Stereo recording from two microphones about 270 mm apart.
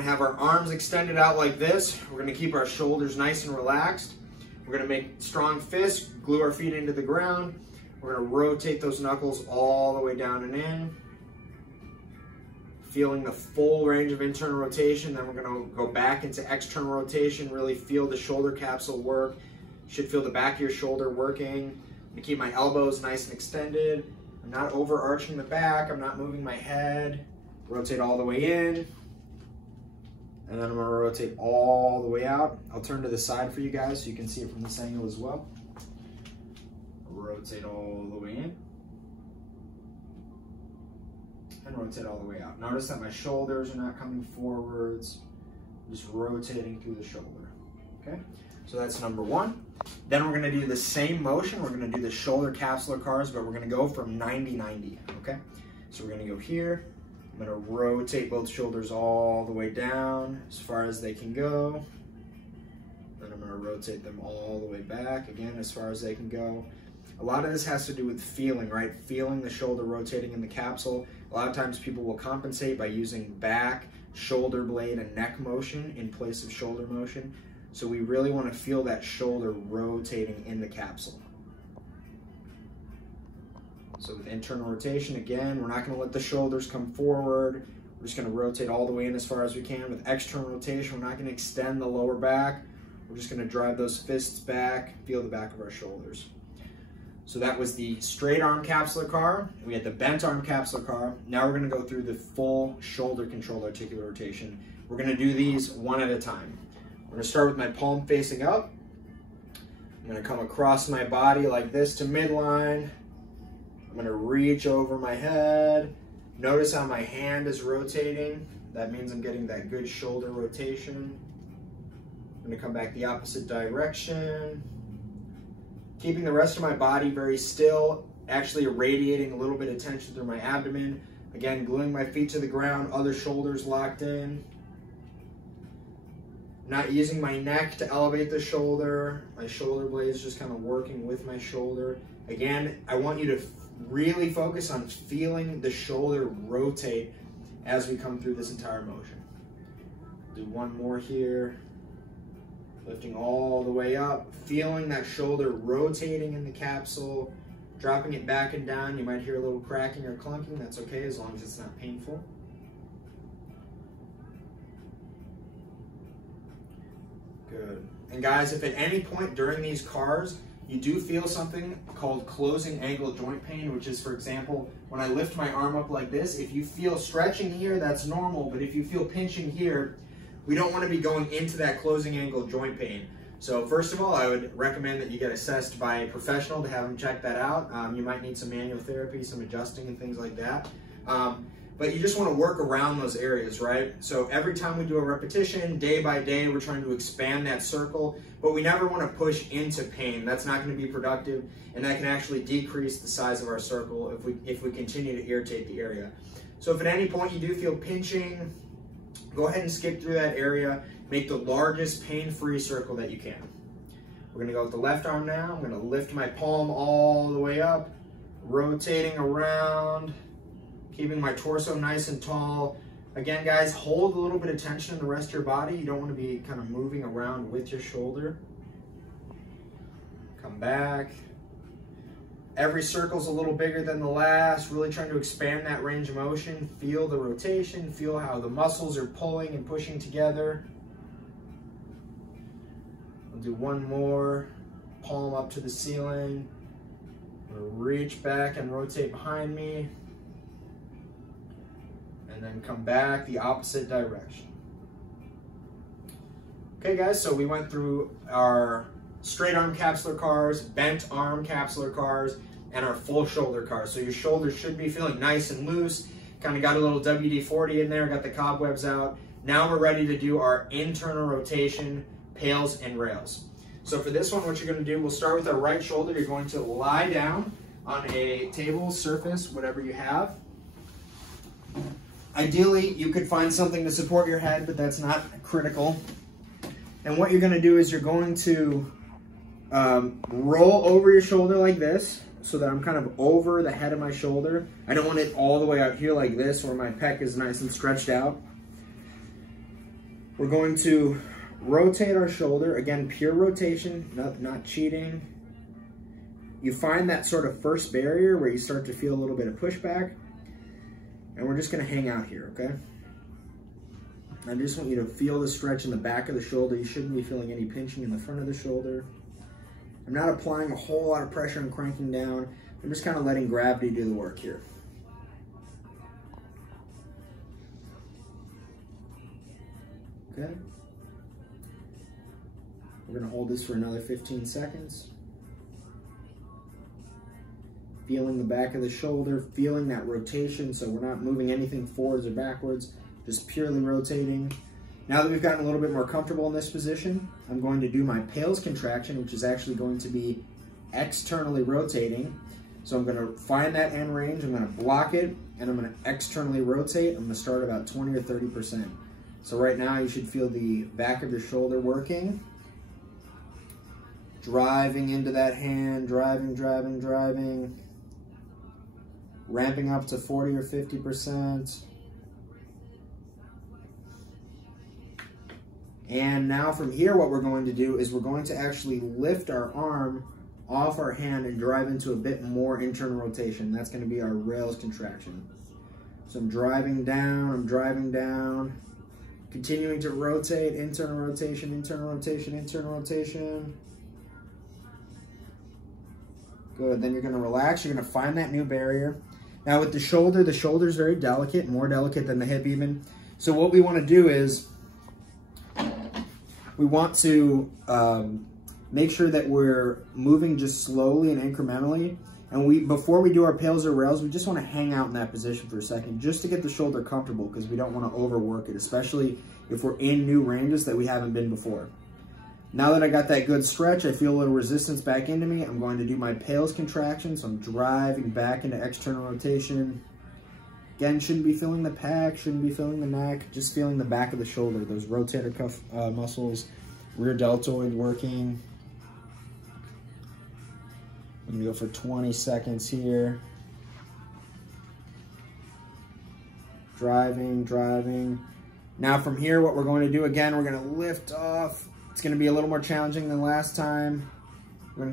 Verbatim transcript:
Have our arms extended out like this. We're gonna keep our shoulders nice and relaxed. We're gonna make strong fists, glue our feet into the ground. We're gonna rotate those knuckles all the way down and in. Feeling the full range of internal rotation. Then we're gonna go back into external rotation, really feel the shoulder capsule work. Should feel the back of your shoulder working. I'm gonna keep my elbows nice and extended. I'm not overarching the back, I'm not moving my head. Rotate all the way in. And then I'm gonna rotate all the way out. I'll turn to the side for you guys so you can see it from this angle as well. Rotate all the way in. And rotate all the way out. Notice that my shoulders are not coming forwards. I'm just rotating through the shoulder, okay? So that's number one. Then we're gonna do the same motion. We're gonna do the shoulder capsular cars, but we're gonna go from ninety ninety, okay? So we're gonna go here. I'm gonna rotate both shoulders all the way down as far as they can go. Then I'm gonna rotate them all the way back, again, as far as they can go. A lot of this has to do with feeling, right? Feeling the shoulder rotating in the capsule. A lot of times people will compensate by using back, shoulder blade, and neck motion in place of shoulder motion. So we really wanna feel that shoulder rotating in the capsule. So with internal rotation, again, we're not gonna let the shoulders come forward. We're just gonna rotate all the way in as far as we can. With external rotation, we're not gonna extend the lower back. We're just gonna drive those fists back, feel the back of our shoulders. So that was the straight arm capsular car. We had the bent arm capsular car. Now we're gonna go through the full shoulder controlled articular rotation. We're gonna do these one at a time. We're gonna start with my palm facing up. I'm gonna come across my body like this to midline. I'm gonna reach over my head. Notice how my hand is rotating. That means I'm getting that good shoulder rotation. I'm gonna come back the opposite direction. Keeping the rest of my body very still, actually irradiating a little bit of tension through my abdomen. Again, gluing my feet to the ground, other shoulders locked in. Not using my neck to elevate the shoulder. My shoulder blades just kind of working with my shoulder. Again, I want you to really focus on feeling the shoulder rotate as we come through this entire motion. Do one more here. Lifting all the way up, feeling that shoulder rotating in the capsule, dropping it back and down. You might hear a little cracking or clunking. That's okay as long as it's not painful. Good. And guys, if at any point during these cars, you do feel something called closing angle joint pain, which is, for example, when I lift my arm up like this, if you feel stretching here, that's normal, but if you feel pinching here, we don't want to be going into that closing angle joint pain. So first of all, I would recommend that you get assessed by a professional to have them check that out. Um, you might need some manual therapy, some adjusting and things like that. Um, but you just want to work around those areas, right? So every time we do a repetition, day by day, we're trying to expand that circle, but we never want to push into pain. That's not going to be productive, and that can actually decrease the size of our circle if we, if we continue to irritate the area. So if at any point you do feel pinching, go ahead and skip through that area. Make the largest pain-free circle that you can. We're gonna go with the left arm now. I'm gonna lift my palm all the way up, rotating around, keeping my torso nice and tall. Again, guys, hold a little bit of tension in the rest of your body. You don't wanna be kind of moving around with your shoulder. Come back. Every circle's a little bigger than the last, really trying to expand that range of motion. Feel the rotation, feel how the muscles are pulling and pushing together. We'll do one more, palm up to the ceiling. We'll reach back and rotate behind me. And then come back the opposite direction. Okay guys, so we went through our straight arm capsular cars, bent arm capsular cars, and our full shoulder cars. So your shoulders should be feeling nice and loose. Kind of got a little W D forty in there, got the cobwebs out. Now we're ready to do our internal rotation, pails and rails. So for this one, what you're gonna do, we'll start with our right shoulder. You're going to lie down on a table, surface, whatever you have. Ideally, you could find something to support your head, but that's not critical. And what you're gonna do is you're going to um, roll over your shoulder like this, so that I'm kind of over the head of my shoulder. I don't want it all the way out here like this, where my pec is nice and stretched out. We're going to rotate our shoulder, again, pure rotation, not, not cheating. You find that sort of first barrier where you start to feel a little bit of pushback, and we're just gonna hang out here, okay? I just want you to feel the stretch in the back of the shoulder. You shouldn't be feeling any pinching in the front of the shoulder. I'm not applying a whole lot of pressure and cranking down. I'm just kind of letting gravity do the work here. Okay. We're gonna hold this for another fifteen seconds. Feeling the back of the shoulder, feeling that rotation, so we're not moving anything forwards or backwards, just purely rotating. Now that we've gotten a little bit more comfortable in this position, I'm going to do my pails contraction, which is actually going to be externally rotating. So I'm gonna find that end range, I'm gonna block it, and I'm gonna externally rotate. I'm gonna start about twenty or thirty percent. So right now you should feel the back of your shoulder working. Driving into that hand, driving, driving, driving. Ramping up to forty or fifty percent. And now from here, what we're going to do is we're going to actually lift our arm off our hand and drive into a bit more internal rotation. That's going to be our rails contraction. So I'm driving down, I'm driving down, continuing to rotate, internal rotation, internal rotation, internal rotation. Good, then you're going to relax, you're going to find that new barrier. Now with the shoulder, the shoulder is very delicate, more delicate than the hip even. So what we want to do is, we want to um, make sure that we're moving just slowly and incrementally. And we, before we do our pails or rails, we just want to hang out in that position for a second, just to get the shoulder comfortable, because we don't want to overwork it, especially if we're in new ranges that we haven't been before. Now that I got that good stretch, I feel a little resistance back into me. I'm going to do my pails contraction, so I'm driving back into external rotation. Again, shouldn't be feeling the pec, shouldn't be feeling the neck, just feeling the back of the shoulder, those rotator cuff uh, muscles, rear deltoid working. I'm gonna go for twenty seconds here. Driving, driving. Now from here, what we're going to do, again, we're gonna lift off. It's gonna be a little more challenging than last time.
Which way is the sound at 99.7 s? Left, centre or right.
Centre.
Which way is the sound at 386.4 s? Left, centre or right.
Centre.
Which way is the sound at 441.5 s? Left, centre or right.
Centre.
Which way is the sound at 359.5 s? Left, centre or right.
Centre.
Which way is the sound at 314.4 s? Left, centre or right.
Centre.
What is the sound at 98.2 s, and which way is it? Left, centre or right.
Speech, centre.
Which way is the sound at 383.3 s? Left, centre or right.
Centre.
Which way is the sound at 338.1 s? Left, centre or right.
Centre.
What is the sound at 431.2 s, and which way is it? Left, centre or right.
Speech, centre.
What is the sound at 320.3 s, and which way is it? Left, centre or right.
Speech, left.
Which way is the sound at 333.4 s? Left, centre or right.
Centre.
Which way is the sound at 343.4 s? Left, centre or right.
Centre.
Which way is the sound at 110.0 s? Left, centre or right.
Centre.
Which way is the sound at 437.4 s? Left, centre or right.
Centre.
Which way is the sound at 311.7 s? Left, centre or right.
Centre.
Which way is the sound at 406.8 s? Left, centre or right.
Centre.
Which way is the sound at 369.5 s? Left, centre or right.
Centre.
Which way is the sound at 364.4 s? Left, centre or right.
Centre.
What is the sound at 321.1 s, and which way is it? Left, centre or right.
Speech, centre.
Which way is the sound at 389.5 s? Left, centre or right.
Centre.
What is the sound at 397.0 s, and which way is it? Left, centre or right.
Speech, centre.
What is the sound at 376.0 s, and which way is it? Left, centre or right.
Speech, centre.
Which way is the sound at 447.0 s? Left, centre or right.
Centre.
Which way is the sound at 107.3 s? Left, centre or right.
Centre.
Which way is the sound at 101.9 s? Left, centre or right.
Centre.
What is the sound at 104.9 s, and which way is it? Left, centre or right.
Speech, centre.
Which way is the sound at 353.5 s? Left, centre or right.
Centre.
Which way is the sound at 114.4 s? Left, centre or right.
Centre.